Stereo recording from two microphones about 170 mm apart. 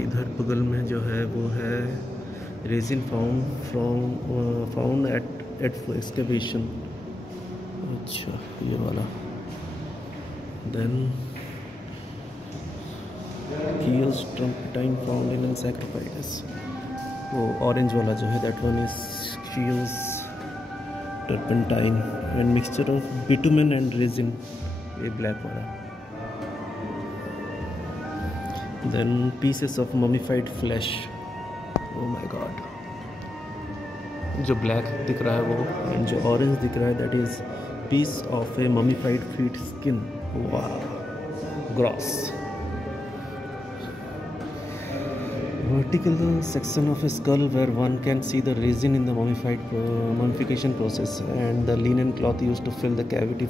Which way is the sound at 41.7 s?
15° left (ahead or behind).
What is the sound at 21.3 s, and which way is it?
Speech, 35° left (ahead or behind).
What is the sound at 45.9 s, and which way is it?
Speech, 20° left (ahead or behind).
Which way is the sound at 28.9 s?
25° left (ahead or behind).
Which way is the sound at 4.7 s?
15° left (ahead or behind).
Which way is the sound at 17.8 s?
25° left (ahead or behind).